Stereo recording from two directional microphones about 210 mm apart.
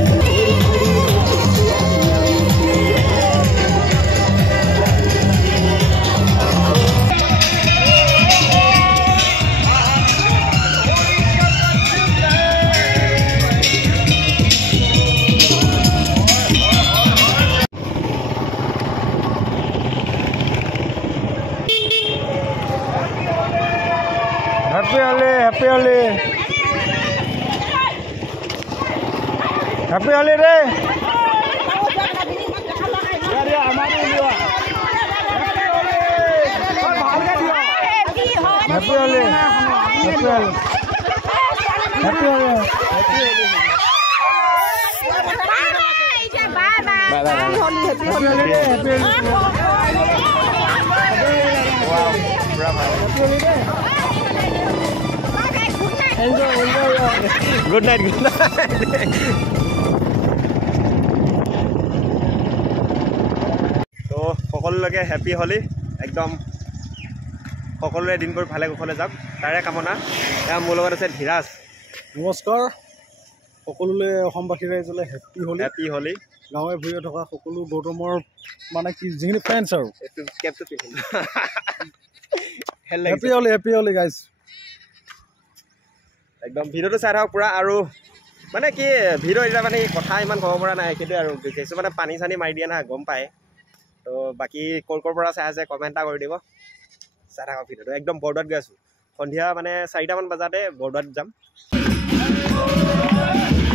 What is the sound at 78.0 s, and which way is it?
Speech, 15° right (ahead or behind).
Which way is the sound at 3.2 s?
40° right (ahead or behind).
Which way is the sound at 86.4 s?
20° right (ahead or behind).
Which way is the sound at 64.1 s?
10° right (ahead or behind).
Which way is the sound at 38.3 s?
50° right (ahead or behind).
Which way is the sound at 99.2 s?
20° right (ahead or behind).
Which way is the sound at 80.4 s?
15° left (ahead or behind).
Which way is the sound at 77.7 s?
30° right (ahead or behind).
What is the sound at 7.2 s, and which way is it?
Music, 50° right (ahead or behind).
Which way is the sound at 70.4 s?
Centre (ahead or behind).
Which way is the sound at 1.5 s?
20° right (ahead or behind).